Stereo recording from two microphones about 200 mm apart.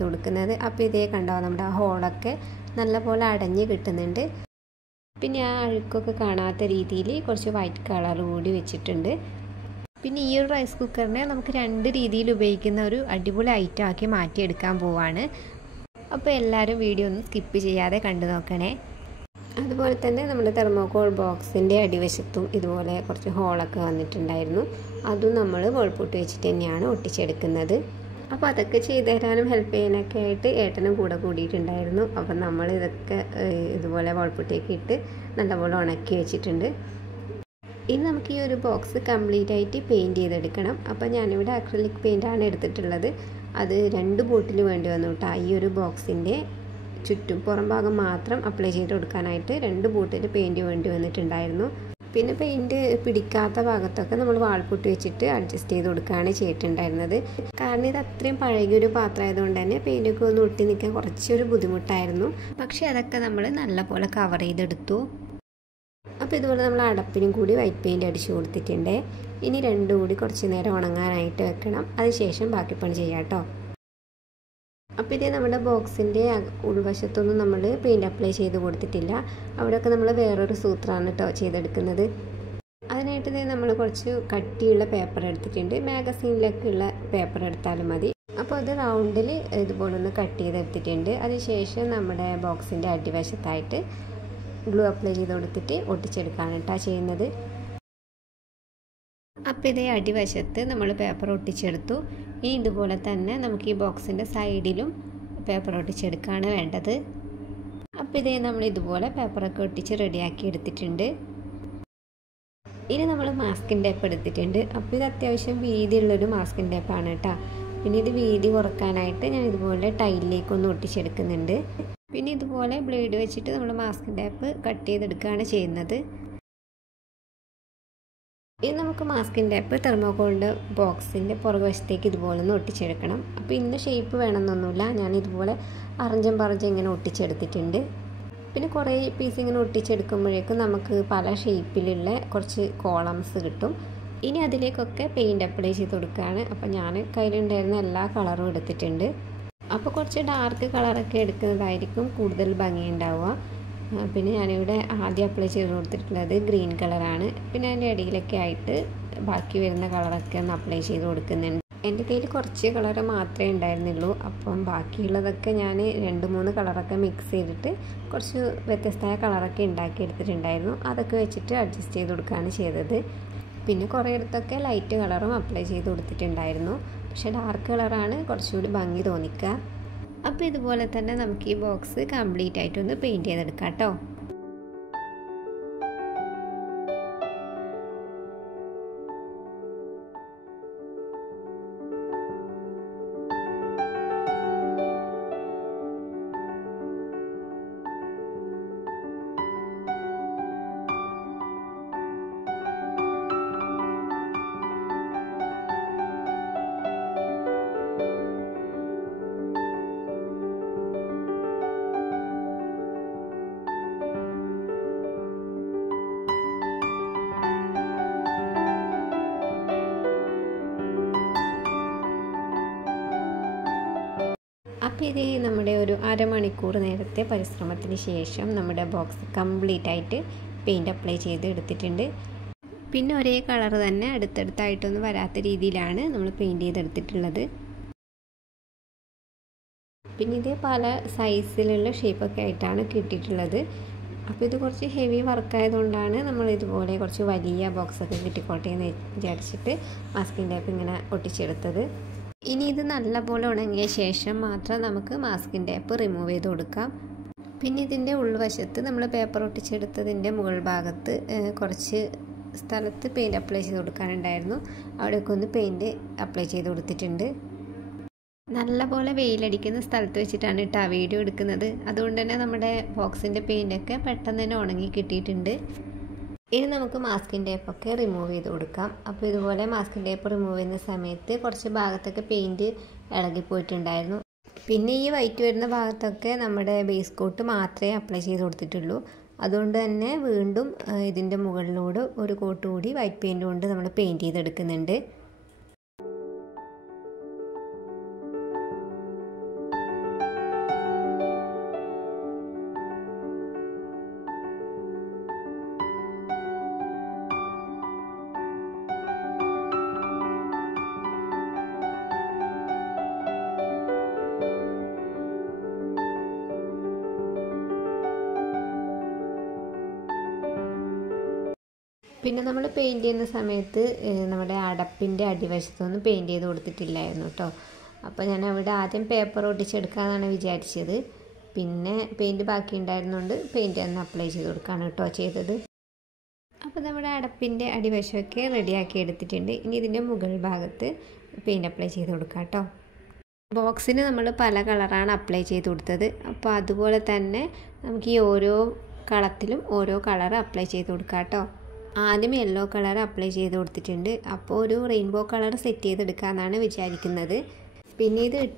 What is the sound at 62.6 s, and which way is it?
A woman's voice, 50° right (ahead or behind).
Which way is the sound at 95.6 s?
20° right (ahead or behind).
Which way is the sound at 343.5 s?
45° right (ahead or behind).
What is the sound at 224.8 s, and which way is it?
A woman's voice, 25° right (ahead or behind).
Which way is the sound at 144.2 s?
30° right (ahead or behind).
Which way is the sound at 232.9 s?
50° right (ahead or behind).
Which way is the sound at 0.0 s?
20° right (ahead or behind).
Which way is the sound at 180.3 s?
35° right (ahead or behind).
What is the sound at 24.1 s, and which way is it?
A woman's voice, 20° right (ahead or behind).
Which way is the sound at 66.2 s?
20° right (ahead or behind).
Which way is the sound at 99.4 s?
40° right (ahead or behind).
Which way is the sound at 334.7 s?
20° right (ahead or behind).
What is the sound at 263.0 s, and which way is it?
A woman's voice, 20° right (ahead or behind).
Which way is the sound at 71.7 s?
20° right (ahead or behind).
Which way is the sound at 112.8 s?
30° right (ahead or behind).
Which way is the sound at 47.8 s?
20° right (ahead or behind).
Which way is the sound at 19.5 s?
15° right (ahead or behind).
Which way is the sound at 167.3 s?
25° right (ahead or behind).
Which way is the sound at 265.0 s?
15° right (ahead or behind).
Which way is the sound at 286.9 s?
20° right (ahead or behind).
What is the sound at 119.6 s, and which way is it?
A woman's voice, 30° right (ahead or behind).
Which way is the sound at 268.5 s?
45° right (ahead or behind).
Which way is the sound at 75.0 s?
15° right (ahead or behind).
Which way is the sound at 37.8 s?
20° right (ahead or behind).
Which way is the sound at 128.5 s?
25° right (ahead or behind).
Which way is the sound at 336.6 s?
30° right (ahead or behind).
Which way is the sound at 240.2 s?
25° right (ahead or behind).